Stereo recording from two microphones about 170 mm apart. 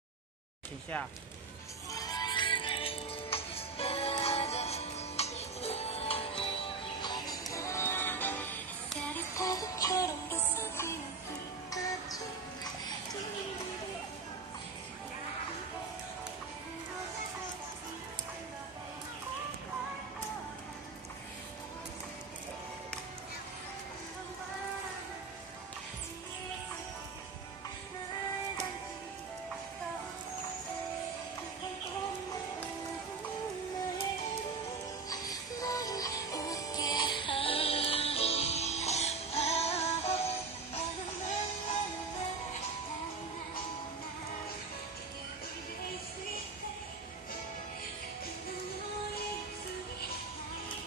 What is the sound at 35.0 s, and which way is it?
Music, 20° left (ahead or behind).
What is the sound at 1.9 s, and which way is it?
Music, 20° left (ahead or behind).